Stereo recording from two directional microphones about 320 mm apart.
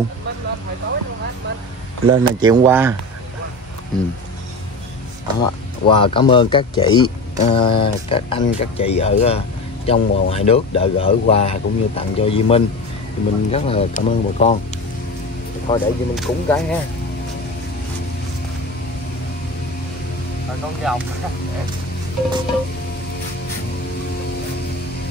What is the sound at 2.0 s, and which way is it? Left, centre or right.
Speech, centre.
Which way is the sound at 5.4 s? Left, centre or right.
Centre.